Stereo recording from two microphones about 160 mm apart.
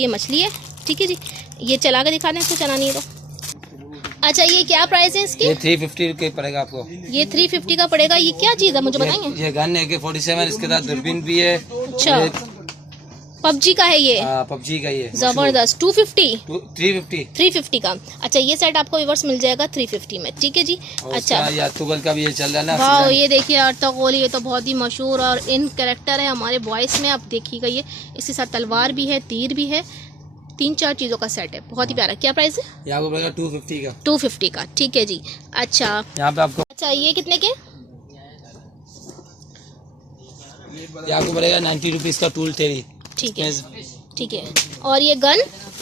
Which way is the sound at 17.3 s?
10° right (ahead or behind).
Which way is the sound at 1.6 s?
5° right (ahead or behind).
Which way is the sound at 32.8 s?
55° right (ahead or behind).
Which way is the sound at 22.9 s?
5° right (ahead or behind).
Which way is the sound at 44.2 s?
5° right (ahead or behind).